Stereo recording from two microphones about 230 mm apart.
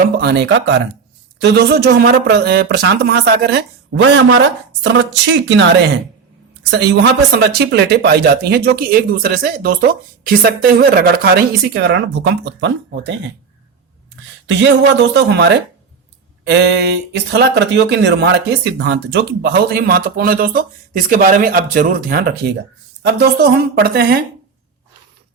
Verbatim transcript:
भूकंप आने का कारण। तो दोस्तों जो हमारा प्रशांत महासागर है वह हमारा संरक्षित किनारे हैं, वहां पे संरक्षित प्लेटें पाई जाती हैं जो कि एक दूसरे से दोस्तों खिसकते हुए रगड़ खा रही, इसी के कारण भूकंप उत्पन्न होते हैं। तो ये हुआ दोस्तों हमारे स्थलाकृतियों के निर्माण के सिद्धांत, जो कि बहुत ही महत्वपूर्ण है दोस्तों, इसके बारे में आप जरूर ध्यान रखिएगा। अब दोस्तों हम पढ़ते हैं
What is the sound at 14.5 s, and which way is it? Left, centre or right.
Speech, right.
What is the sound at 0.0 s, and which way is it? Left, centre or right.
Speech, right.